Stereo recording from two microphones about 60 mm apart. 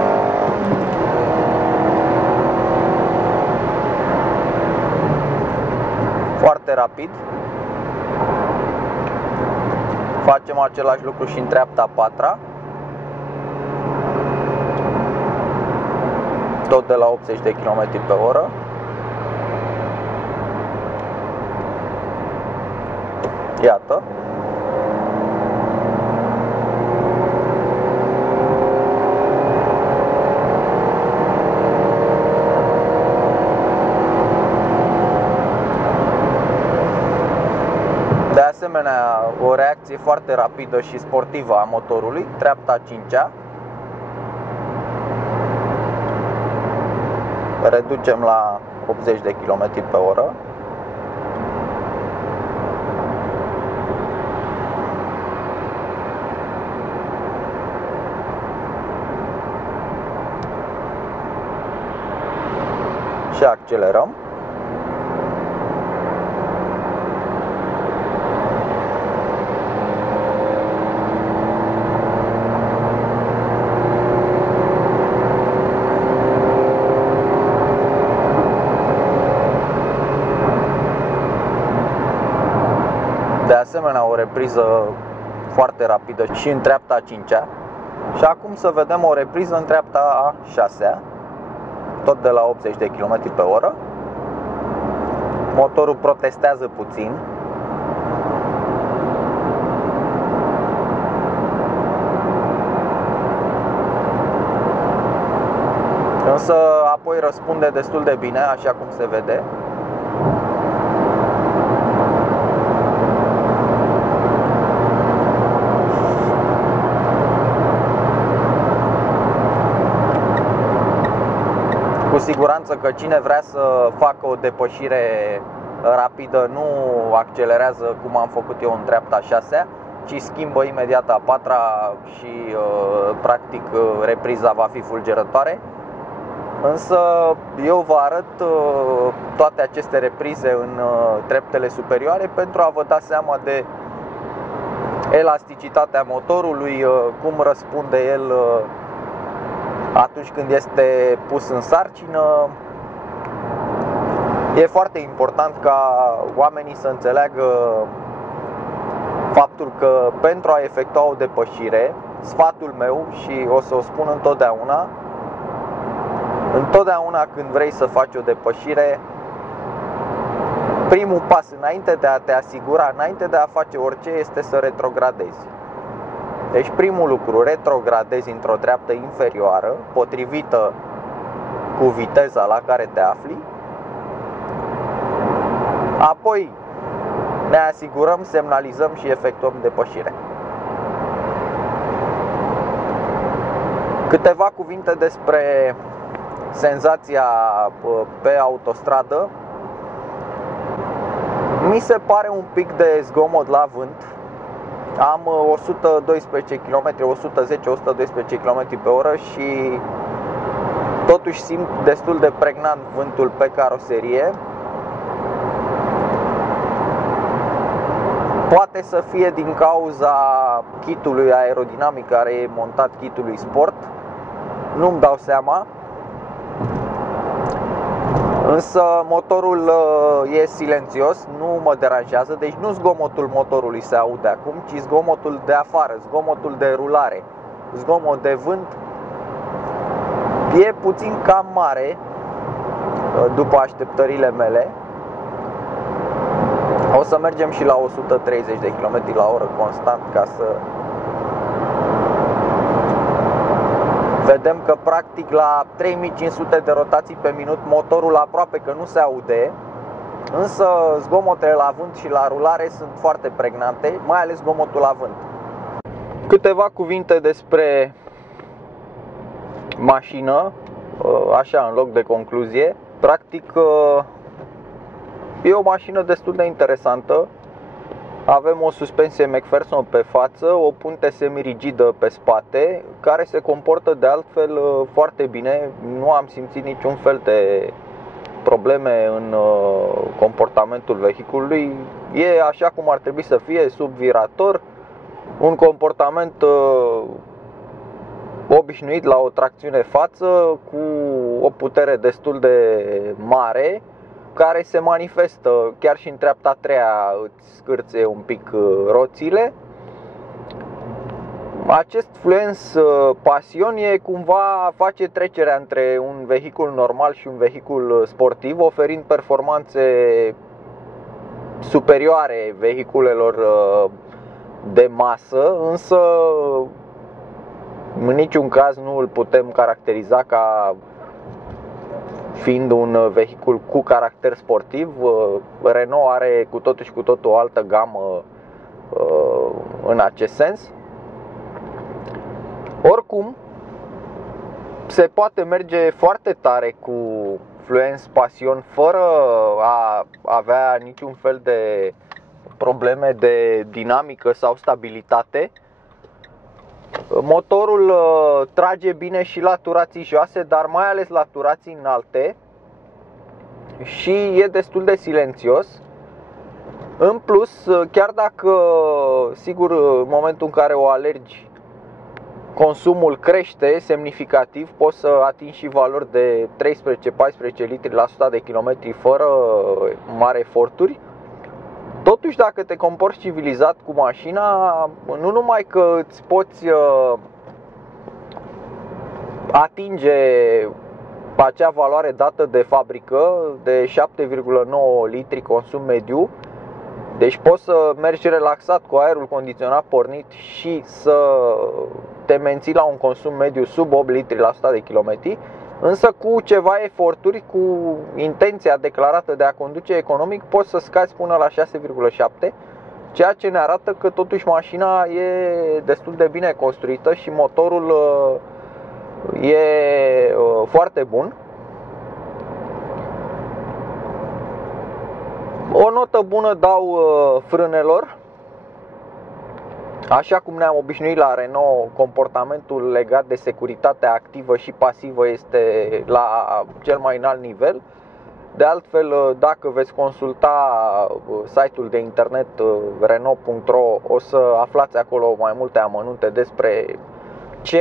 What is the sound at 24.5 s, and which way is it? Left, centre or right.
Vehicle, right.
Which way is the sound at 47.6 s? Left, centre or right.
Right.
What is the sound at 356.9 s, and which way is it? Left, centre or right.
Speech, right.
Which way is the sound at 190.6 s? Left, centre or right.
Right.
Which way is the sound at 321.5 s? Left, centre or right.
Right.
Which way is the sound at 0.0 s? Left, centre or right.
Right.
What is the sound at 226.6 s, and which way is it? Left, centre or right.
Vehicle, right.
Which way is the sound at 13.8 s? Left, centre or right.
Right.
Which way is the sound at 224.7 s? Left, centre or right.
Right.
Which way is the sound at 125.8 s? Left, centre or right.
Right.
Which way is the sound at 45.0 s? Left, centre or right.
Right.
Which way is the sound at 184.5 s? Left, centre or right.
Right.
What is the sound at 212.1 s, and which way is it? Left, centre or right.
Speech, right.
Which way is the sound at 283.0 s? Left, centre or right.
Right.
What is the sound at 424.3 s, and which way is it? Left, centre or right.
Speech, right.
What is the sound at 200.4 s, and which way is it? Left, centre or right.
Speech, right.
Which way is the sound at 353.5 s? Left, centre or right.
Right.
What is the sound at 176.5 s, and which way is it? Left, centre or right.
Speech, right.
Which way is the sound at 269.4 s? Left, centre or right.
Right.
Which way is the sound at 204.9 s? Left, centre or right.
Right.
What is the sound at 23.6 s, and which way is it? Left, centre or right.
Speech, right.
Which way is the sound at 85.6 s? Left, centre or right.
Right.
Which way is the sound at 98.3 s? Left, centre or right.
Right.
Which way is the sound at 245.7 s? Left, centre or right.
Right.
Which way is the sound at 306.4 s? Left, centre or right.
Right.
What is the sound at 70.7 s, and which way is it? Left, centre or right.
Vehicle, right.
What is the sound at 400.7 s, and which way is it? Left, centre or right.
Speech, right.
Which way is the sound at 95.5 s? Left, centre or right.
Right.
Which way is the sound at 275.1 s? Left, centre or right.
Right.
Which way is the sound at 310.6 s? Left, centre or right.
Right.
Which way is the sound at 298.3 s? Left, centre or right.
Right.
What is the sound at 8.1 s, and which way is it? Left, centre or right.
Vehicle, right.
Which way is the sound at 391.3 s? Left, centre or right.
Right.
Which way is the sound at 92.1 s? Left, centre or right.
Right.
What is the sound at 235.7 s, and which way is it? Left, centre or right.
Speech, right.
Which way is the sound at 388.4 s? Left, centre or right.
Right.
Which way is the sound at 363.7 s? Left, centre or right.
Right.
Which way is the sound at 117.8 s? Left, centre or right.
Right.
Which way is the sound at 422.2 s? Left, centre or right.
Right.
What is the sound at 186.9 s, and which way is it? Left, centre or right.
Speech, right.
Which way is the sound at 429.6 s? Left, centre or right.
Right.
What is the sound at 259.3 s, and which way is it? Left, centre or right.
Speech, right.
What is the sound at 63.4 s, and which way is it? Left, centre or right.
Speech, right.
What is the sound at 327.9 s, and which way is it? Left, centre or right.
Speech, right.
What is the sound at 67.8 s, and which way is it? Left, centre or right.
Vehicle, right.